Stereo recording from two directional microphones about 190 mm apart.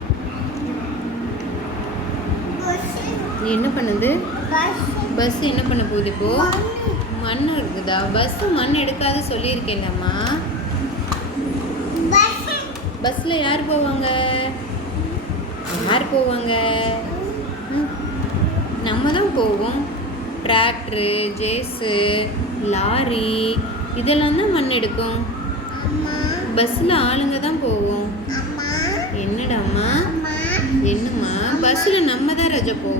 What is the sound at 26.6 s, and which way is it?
A woman's voice, 30° left (ahead or behind).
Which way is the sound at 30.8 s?
35° left (ahead or behind).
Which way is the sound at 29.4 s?
35° left (ahead or behind).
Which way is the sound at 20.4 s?
30° left (ahead or behind).